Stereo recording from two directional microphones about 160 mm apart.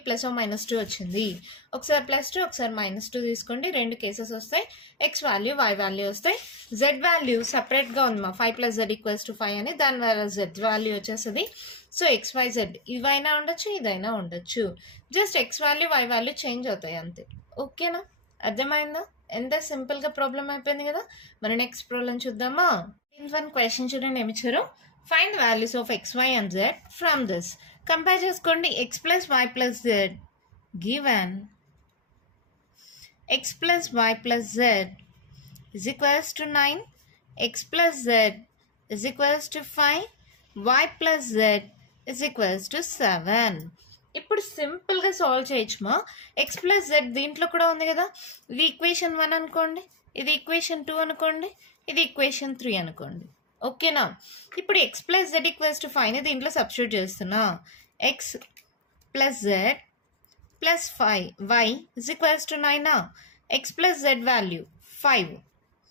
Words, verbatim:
Plus minus two వచ్చింది. ఒకసారి plus two ఒకసారి మైనస్ టూ తీసుకోండి, రెండు కేసెస్ వస్తాయి. ఎక్స్ వాల్యూ వై వాల్యూ వస్తాయి. జెడ్ వాల్యూ సపరేట్గా ఉంది మా five plus Z equals to five అని, దాని వల్ల జెడ్ వాల్యూ వచ్చేస్తుంది. సో ఎక్స్ వై జెడ్ ఇవైనా ఉండొచ్చు ఇదైనా ఉండొచ్చు, just X value y value change అవుతాయి అంతే. ఓకేనా, అర్థమైందా? ఎంత సింపుల్గా ప్రాబ్లం అయిపోయింది కదా. మరి నెక్స్ట్ ప్రాబ్లం చూద్దామా. వన్ క్వశ్చన్ చూడండి ఏమి ఇచ్చారు. Find values of X why and Z from this. Compare చేసుకోండి. X plus why plus Z given X plus why plus Z is equals to nine, x plus z is equals to five, y plus z is equals to seven. ఇప్పుడు సింపుల్గా solve చేయొచ్చుమా. X plus Z దీంట్లో కూడా ఉంది కదా, ఇది equation one అనుకోండి, ఇది equation two అనుకోండి, ఇది ఈక్వేషన్ త్రీ అనుకోండి. ఓకేనా, ఇప్పుడు X plus Z equals to ఫైవ్ని దీంట్లో సబ్స్టిట్యూట్ చేస్తున్నా. X plus Z plus five why is equals to నైనా. X plus Z value five,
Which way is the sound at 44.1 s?
25° left (ahead or behind).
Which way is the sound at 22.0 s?
35° left (ahead or behind).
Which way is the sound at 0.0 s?
30° left (ahead or behind).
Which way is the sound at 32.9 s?
50° left (ahead or behind).